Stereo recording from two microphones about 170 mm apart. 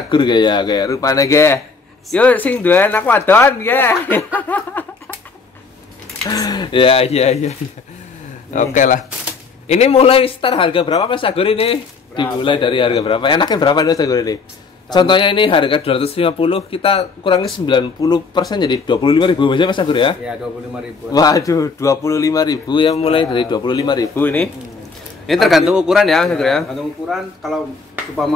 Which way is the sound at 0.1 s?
25° left (ahead or behind).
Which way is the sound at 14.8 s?
25° left (ahead or behind).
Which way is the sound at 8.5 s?
50° left (ahead or behind).